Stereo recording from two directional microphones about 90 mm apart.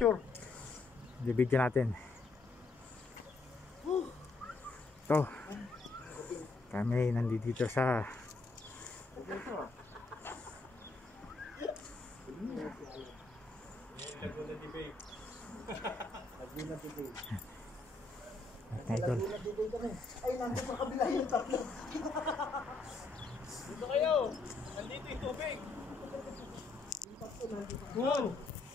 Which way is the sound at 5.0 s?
20° left (ahead or behind).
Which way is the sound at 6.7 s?
20° left (ahead or behind).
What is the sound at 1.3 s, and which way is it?
Speech, 20° left (ahead or behind).